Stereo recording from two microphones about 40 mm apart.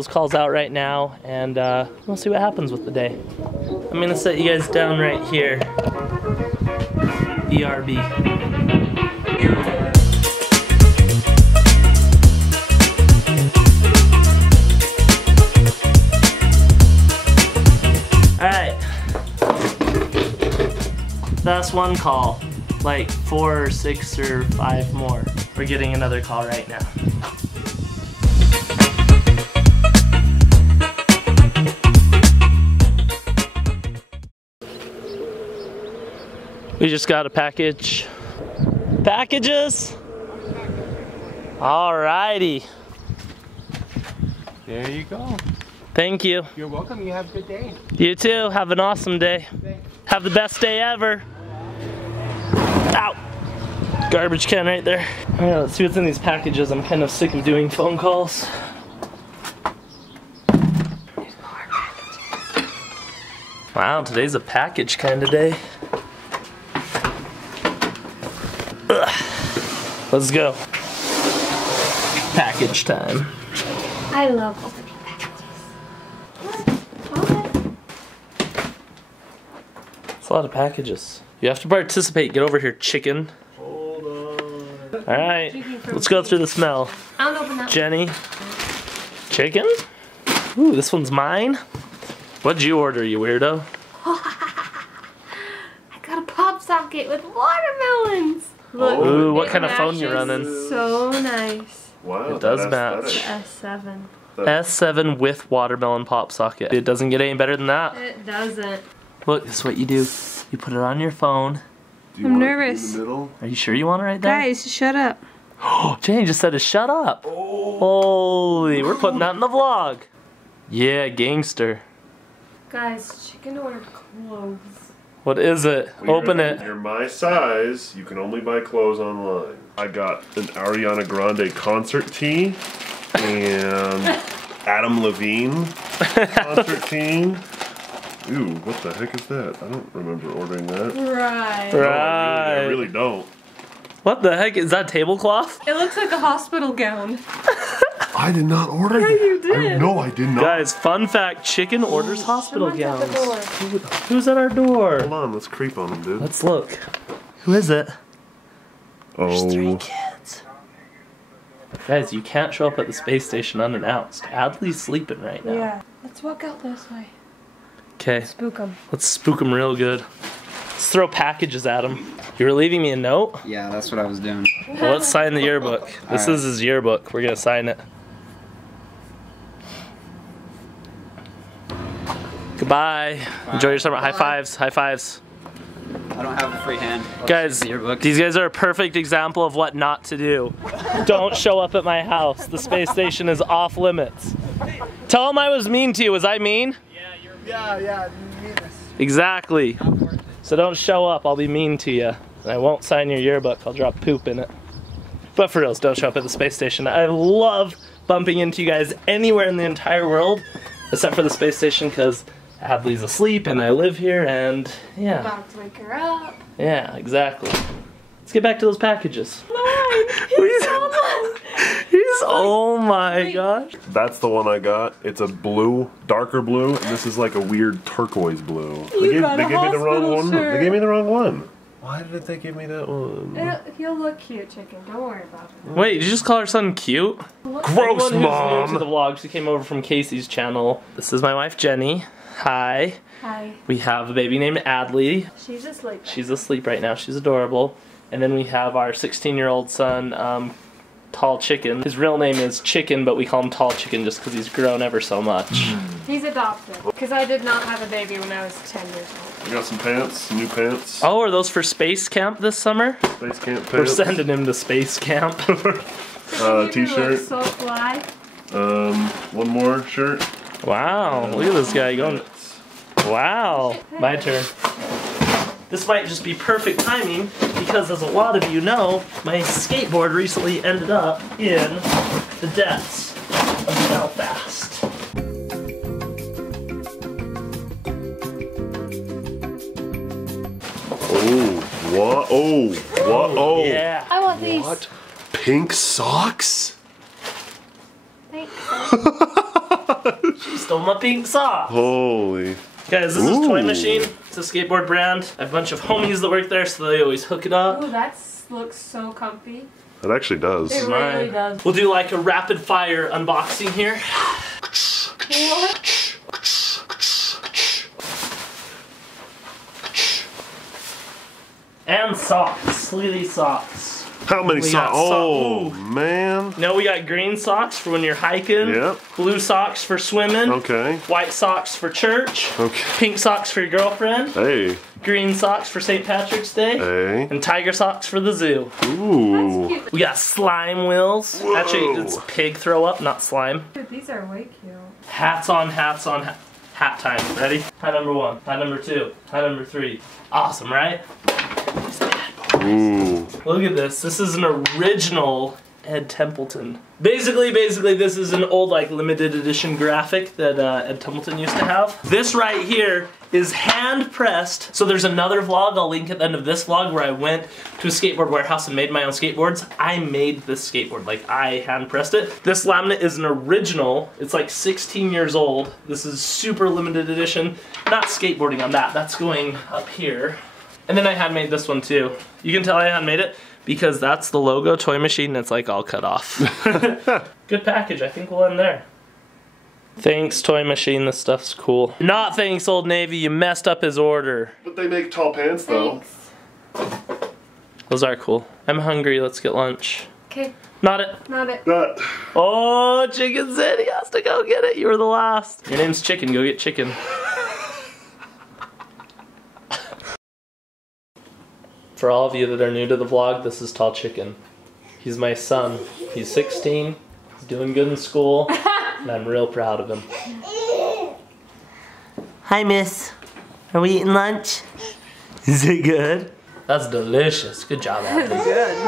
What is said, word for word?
calls out right now, and uh, we'll see what happens with the day. I'm gonna set you guys down right here. B R B. Alright. That's one call. Like four or six or five more. We're getting another call right now. We just got a package. Packages? Alrighty. There you go. Thank you. You're welcome. You have a good day. You too. Have an awesome day. Thanks. Have the best day ever. Ow. Garbage can right there. Alright, let's see what's in these packages. I'm kind of sick of doing phone calls. Wow, today's a package kind of day. Let's go. Package time. I love opening packages. What? It's a lot of packages. You have to participate. Get over here, chicken. Hold on. Alright, let's go through the smell. I don't open that. Jenny. Chicken? Ooh, this one's mine. What'd you order, you weirdo? I got a pop socket with watermelons. Look, ooh, what kind of phone you running? So nice. Wow, it does match. S seven. S seven with watermelon pop socket. It doesn't get any better than that. It doesn't. Look, this is what you do. You put it on your phone. Do you I'm want nervous. It in the middle? Are you sure you want it right there? Guys, shut up. Oh, Jane just said to shut up. Oh. Holy, we're putting that in the vlog. Yeah, gangster. Guys, chicken ordered clothes. What is it? Well, Open you're, it. You're my size. You can only buy clothes online. I got an Ariana Grande concert tee and Adam Levine concert tee. Ooh, what the heck is that? I don't remember ordering that. Right. No, right. I really, I really don't. What the heck? Is that tablecloth? It looks like a hospital gown. I did not order yeah, that. You did. I, no, I did not. Guys, fun fact, chicken orders hospital gowns. At the door. Who, who's at our door? Hold on, let's creep on them, dude. Let's look. Who is it? Oh. There's three kids. Guys, you can't show up at the space station unannounced. Adley's sleeping right now. Yeah. Let's walk out this way. Okay. Spook them. Let's spook them real good. Let's throw packages at him. You were leaving me a note? Yeah, that's what I was doing. Well, let's sign the yearbook. This right. is his yearbook. We're gonna sign it. Goodbye. Bye. Enjoy your summer. Bye. High fives. High fives. I don't have a free hand. I'll guys, the these guys are a perfect example of what not to do. Don't show up at my house. The space station is off limits. Tell them I was mean to you. Was I mean? Yeah, you're mean. Yeah, yeah. Meanness. Exactly. So don't show up. I'll be mean to you. And I won't sign your yearbook. I'll drop poop in it. But for reals, don't show up at the space station. I love bumping into you guys anywhere in the entire world, except for the space station, because Adley's asleep and I live here, and yeah. About to wake her up. Yeah, exactly. Let's get back to those packages. Mine. He's so He's oh my Wait. gosh. That's the one I got. It's a blue, darker blue, and this is like a weird turquoise blue. You they gave, got they a gave me the wrong one. Shirt. They gave me the wrong one. Why did they give me that one? It, he'll look cute, chicken. Don't worry about it. Wait, did you just call her son cute? What? Gross, Anyone Mom! Who's new to the vlog, she came over from Casey's channel. This is my wife, Jenny. Hi. Hi. We have a baby named Adley. She's asleep. She's asleep right now. She's adorable. And then we have our sixteen-year-old son, um, Tall Chicken. His real name is Chicken, but we call him Tall Chicken just because he's grown ever so much. He's adopted. Because I did not have a baby when I was ten years old. You got some pants, some new pants. Oh, are those for space camp this summer? Space camp pants. We're sending him to space camp. uh, T-shirt. So fly. Um, one more shirt. Wow, uh, look at this guy going. Wow, my turn. This might just be perfect timing because, as a lot of you know, my skateboard recently ended up in the depths of Belfast. Oh, what? Oh, what? Oh, yeah. I want these. What? Pink socks? Thanks. She stole my pink socks. Holy. Guys, this Ooh. is Toy Machine. It's a skateboard brand. I have a bunch of homies that work there, so they always hook it up. Oh, that looks so comfy. It actually does. It really does. We'll do like a rapid fire unboxing here. What? And socks. Look at these socks. How many socks? Oh, so man. No, we got green socks for when you're hiking. Yep. Blue socks for swimming. Okay. White socks for church. Okay. Pink socks for your girlfriend. Hey. Green socks for Saint Patrick's Day. Hey. And tiger socks for the zoo. Ooh. That's cute. We got slime wheels. Whoa. Actually, it's pig throw up, not slime. Dude, these are way cute. Hats on, hats on, hat, hat time. Ready? Hat number one, hat number two, hat number three. Awesome, right? Ooh. Look at this. This is an original Ed Templeton. Basically, basically, this is an old, like, limited edition graphic that uh, Ed Templeton used to have. This right here is hand pressed. So there's another vlog I'll link at the end of this vlog where I went to a skateboard warehouse and made my own skateboards. I made this skateboard, like I hand pressed it. This laminate is an original. It's like sixteen years old. This is super limited edition. Not skateboarding on that. That's going up here. And then I handmade this one too. You can tell I handmade it because that's the logo Toy Machine and it's like all cut off. Good package, I think we'll end there. Thanks Toy Machine, this stuff's cool. Not thanks Old Navy, you messed up his order. But they make tall pants though. Thanks. Those are cool. I'm hungry, let's get lunch. Okay. Not it. Not it. Not. Oh, Chicken said he has to go get it. You were the last. Your name's Chicken, go get chicken. For all of you that are new to the vlog, this is Tall Chicken. He's my son. He's sixteen, he's doing good in school, and I'm real proud of him. Hi, miss. Are we eating lunch? Is it good? That's delicious. Good job, Abby. Good.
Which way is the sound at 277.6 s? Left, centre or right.
Centre.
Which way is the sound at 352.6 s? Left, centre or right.
Centre.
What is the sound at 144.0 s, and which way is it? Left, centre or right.
Speech, centre.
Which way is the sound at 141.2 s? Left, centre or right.
Left.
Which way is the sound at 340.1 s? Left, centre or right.
Left.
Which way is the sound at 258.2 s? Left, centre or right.
Centre.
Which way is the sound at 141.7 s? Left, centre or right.
Centre.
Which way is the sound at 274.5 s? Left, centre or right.
Centre.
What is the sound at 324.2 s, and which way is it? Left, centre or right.
Speech, centre.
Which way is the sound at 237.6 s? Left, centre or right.
Centre.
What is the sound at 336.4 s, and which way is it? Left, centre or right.
Speech, centre.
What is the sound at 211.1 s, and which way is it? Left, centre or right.
Speech, centre.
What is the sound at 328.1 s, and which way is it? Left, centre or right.
Speech, left.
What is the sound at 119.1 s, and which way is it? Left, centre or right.
Speech, left.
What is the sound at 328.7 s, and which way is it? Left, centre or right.
Speech, centre.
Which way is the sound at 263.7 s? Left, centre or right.
Centre.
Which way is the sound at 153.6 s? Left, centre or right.
Centre.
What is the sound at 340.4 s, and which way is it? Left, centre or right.
Speech, left.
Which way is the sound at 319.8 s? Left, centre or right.
Centre.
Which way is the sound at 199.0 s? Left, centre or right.
Centre.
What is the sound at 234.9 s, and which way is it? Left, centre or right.
Speech, left.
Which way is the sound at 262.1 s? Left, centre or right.
Centre.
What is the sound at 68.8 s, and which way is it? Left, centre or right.
Hiccup, centre.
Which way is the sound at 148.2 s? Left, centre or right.
Right.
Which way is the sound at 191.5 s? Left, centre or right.
Centre.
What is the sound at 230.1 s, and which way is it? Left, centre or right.
Speech, left.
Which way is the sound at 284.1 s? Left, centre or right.
Centre.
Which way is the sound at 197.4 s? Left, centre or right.
Right.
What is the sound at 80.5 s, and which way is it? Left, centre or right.
Speech, left.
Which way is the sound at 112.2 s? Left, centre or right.
Centre.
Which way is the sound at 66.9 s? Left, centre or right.
Left.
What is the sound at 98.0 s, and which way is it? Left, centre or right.
Speech, right.